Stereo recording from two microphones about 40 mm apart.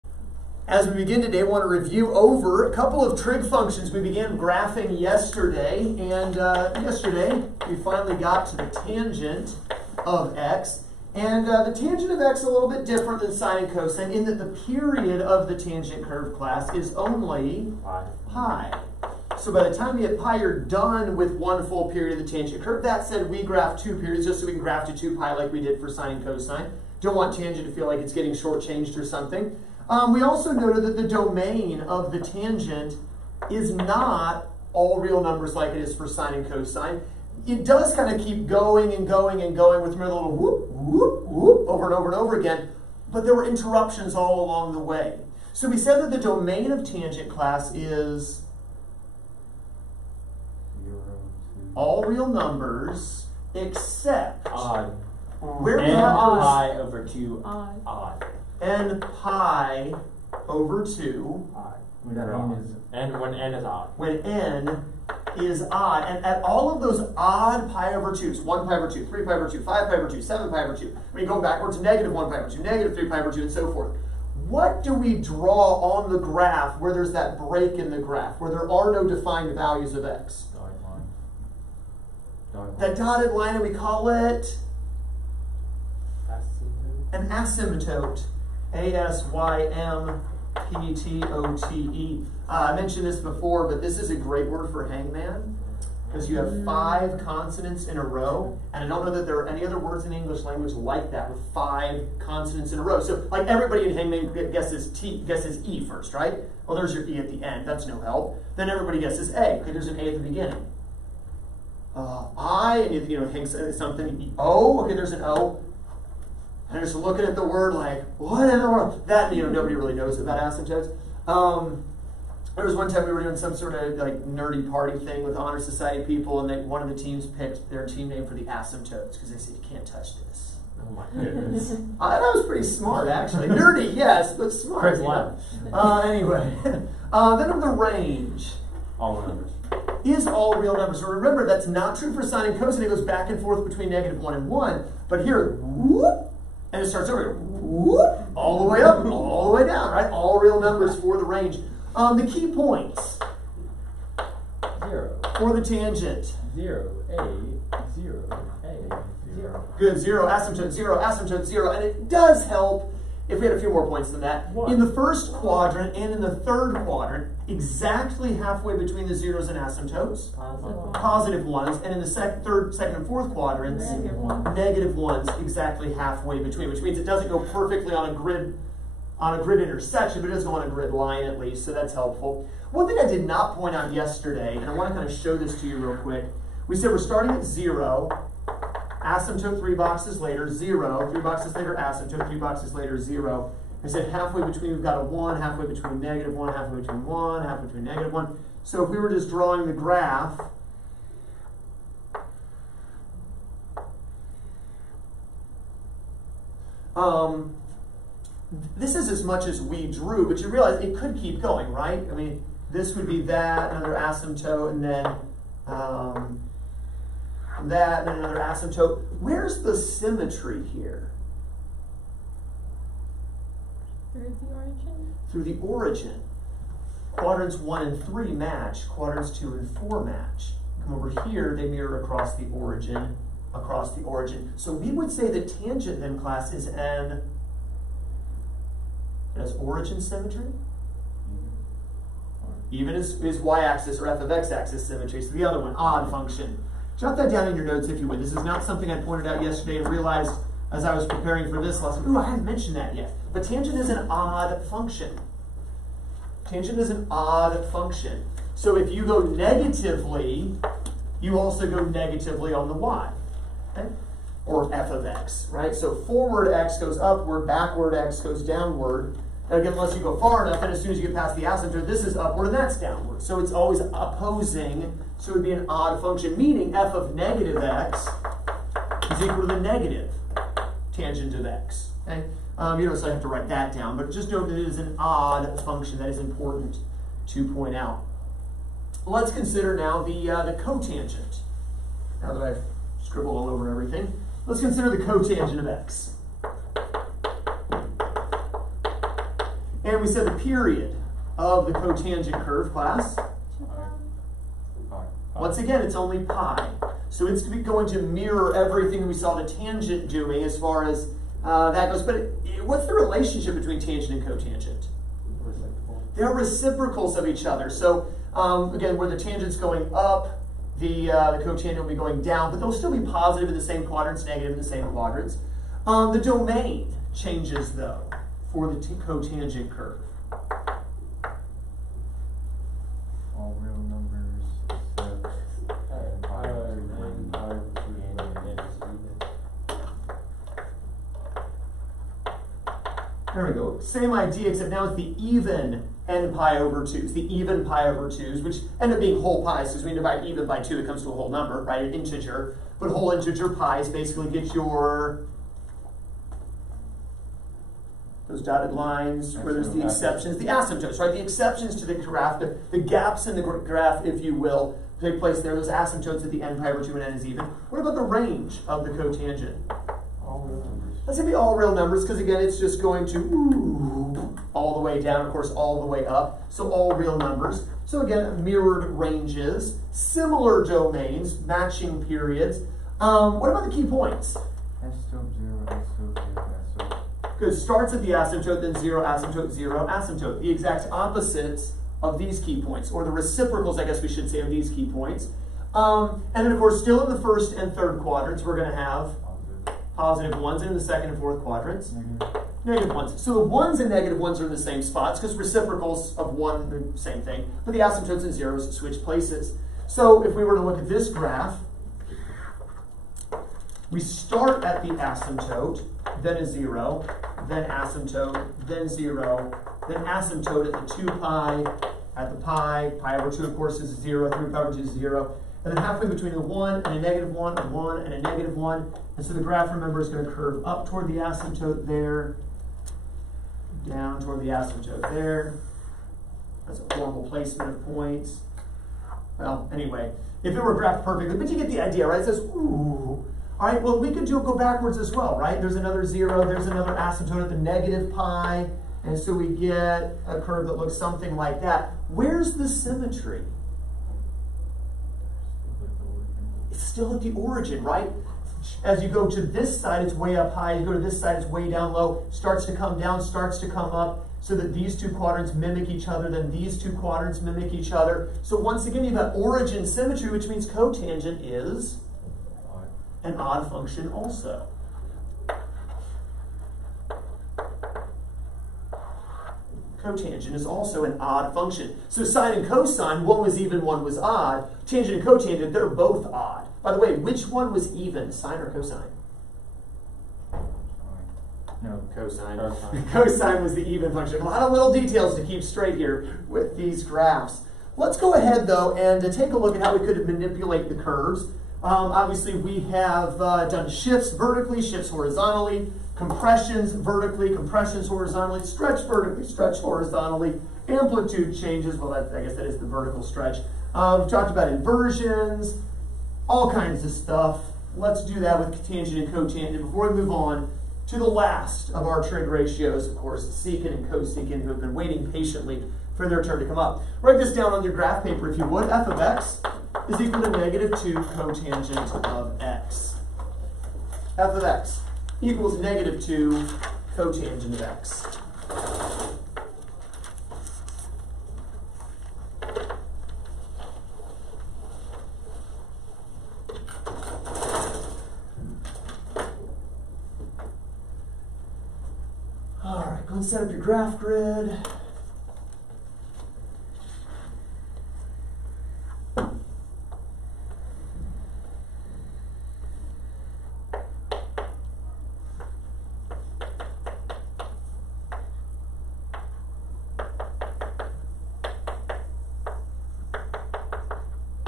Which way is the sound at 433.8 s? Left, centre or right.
Centre.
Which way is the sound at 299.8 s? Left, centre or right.
Centre.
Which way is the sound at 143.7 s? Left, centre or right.
Centre.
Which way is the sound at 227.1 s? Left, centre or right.
Centre.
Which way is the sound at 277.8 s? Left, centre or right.
Centre.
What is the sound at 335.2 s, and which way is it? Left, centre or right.
Music, centre.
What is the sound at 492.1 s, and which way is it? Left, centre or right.
Speech, centre.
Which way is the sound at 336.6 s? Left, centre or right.
Centre.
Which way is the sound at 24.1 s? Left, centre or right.
Centre.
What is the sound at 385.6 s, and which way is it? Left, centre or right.
Speech, centre.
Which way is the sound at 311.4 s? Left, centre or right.
Centre.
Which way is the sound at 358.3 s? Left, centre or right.
Centre.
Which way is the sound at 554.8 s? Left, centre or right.
Centre.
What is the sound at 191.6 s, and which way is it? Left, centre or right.
Speech, centre.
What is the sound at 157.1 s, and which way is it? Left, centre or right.
Speech, centre.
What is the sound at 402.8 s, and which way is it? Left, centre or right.
Speech, centre.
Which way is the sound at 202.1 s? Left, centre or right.
Centre.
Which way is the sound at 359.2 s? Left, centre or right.
Centre.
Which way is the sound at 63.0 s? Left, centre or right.
Centre.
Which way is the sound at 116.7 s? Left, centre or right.
Centre.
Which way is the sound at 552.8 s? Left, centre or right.
Centre.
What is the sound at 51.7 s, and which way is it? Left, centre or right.
Speech, centre.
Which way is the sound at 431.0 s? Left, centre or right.
Centre.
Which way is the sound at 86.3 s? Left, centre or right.
Centre.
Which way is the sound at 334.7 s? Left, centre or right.
Centre.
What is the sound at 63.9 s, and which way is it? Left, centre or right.
Speech, centre.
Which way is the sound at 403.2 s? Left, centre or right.
Centre.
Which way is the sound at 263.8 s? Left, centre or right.
Centre.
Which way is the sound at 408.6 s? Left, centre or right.
Centre.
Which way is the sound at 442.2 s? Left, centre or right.
Centre.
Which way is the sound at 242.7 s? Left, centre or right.
Centre.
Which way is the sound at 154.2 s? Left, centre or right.
Centre.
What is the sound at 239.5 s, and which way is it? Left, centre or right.
Speech, centre.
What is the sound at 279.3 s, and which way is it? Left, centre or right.
Speech, centre.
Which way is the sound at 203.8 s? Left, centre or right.
Centre.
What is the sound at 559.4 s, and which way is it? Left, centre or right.
Cupboard open or close, left.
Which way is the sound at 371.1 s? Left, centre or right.
Centre.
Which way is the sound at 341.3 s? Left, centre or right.
Centre.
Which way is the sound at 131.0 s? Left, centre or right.
Centre.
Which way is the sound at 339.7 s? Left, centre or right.
Centre.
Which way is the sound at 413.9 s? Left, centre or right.
Centre.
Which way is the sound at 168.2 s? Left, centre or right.
Centre.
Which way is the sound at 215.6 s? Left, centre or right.
Centre.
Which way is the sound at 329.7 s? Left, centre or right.
Centre.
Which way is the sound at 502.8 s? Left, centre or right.
Centre.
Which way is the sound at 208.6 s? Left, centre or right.
Centre.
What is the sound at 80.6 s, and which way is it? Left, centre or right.
Music, centre.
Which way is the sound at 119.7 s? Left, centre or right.
Centre.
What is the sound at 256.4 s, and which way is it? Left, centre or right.
Speech, centre.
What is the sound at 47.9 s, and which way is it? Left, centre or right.
Speech, centre.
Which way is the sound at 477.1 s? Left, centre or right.
Centre.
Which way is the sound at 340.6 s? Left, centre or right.
Centre.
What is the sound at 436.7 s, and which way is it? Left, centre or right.
Speech, centre.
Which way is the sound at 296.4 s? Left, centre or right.
Centre.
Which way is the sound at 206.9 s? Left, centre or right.
Centre.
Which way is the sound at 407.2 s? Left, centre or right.
Centre.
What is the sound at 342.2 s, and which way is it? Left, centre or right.
Speech, centre.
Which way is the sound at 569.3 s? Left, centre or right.
Centre.